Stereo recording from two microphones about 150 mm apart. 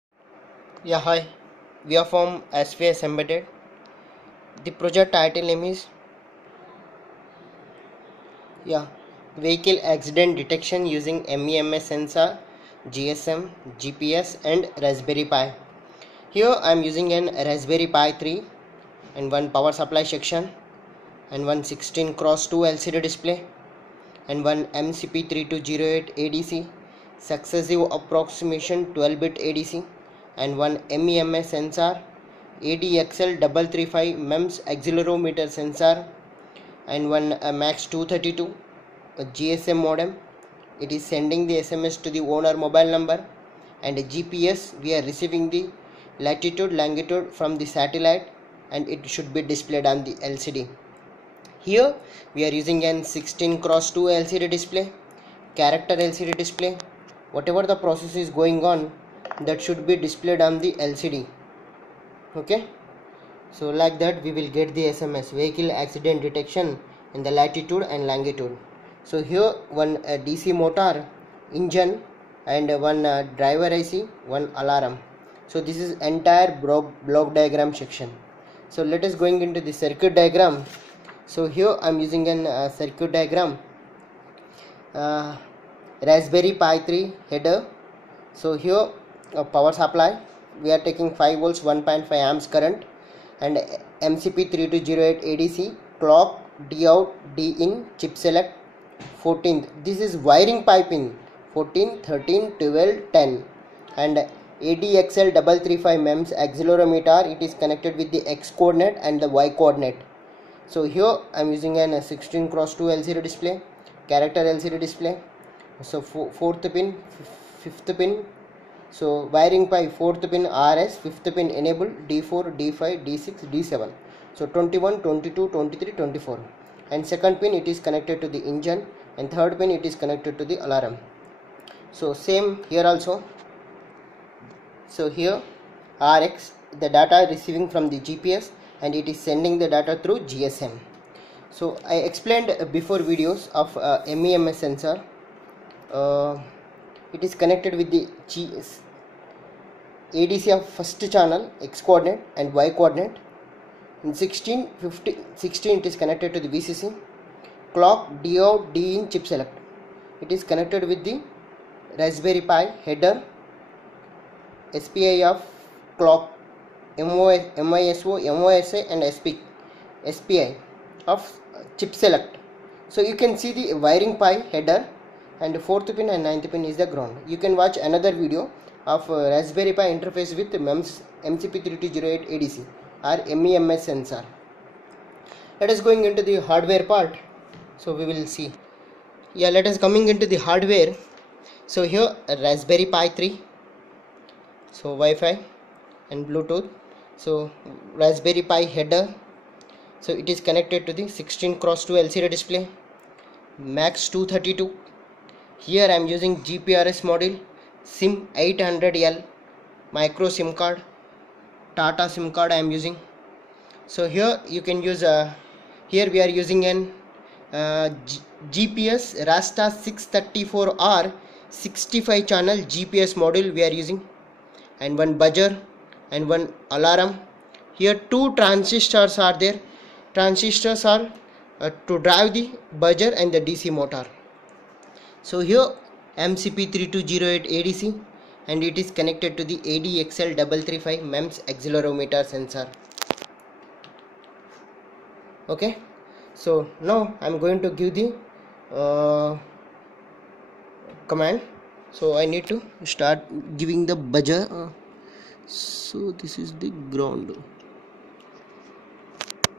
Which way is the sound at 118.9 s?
10° right (ahead or behind).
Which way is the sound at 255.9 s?
25° right (ahead or behind).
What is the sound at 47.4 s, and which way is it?
Speech, 5° left (ahead or behind).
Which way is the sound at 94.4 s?
5° right (ahead or behind).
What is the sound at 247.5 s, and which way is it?
Speech, 20° right (ahead or behind).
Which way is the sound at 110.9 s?
5° right (ahead or behind).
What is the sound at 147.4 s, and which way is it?
Speech, 5° right (ahead or behind).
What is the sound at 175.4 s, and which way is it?
Speech, 5° right (ahead or behind).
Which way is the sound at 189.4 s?
5° left (ahead or behind).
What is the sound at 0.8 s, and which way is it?
Speech, 5° left (ahead or behind).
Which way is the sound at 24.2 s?
5° left (ahead or behind).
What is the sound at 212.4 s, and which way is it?
Speech, centre (ahead or behind).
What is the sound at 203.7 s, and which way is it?
Speech, 5° left (ahead or behind).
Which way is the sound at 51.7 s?
Centre (ahead or behind).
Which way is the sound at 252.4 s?
Centre (ahead or behind).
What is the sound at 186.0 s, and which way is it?
Speech, 5° right (ahead or behind).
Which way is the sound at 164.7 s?
5° right (ahead or behind).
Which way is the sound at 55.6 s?
5° right (ahead or behind).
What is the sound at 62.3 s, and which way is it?
A man's voice, 5° right (ahead or behind).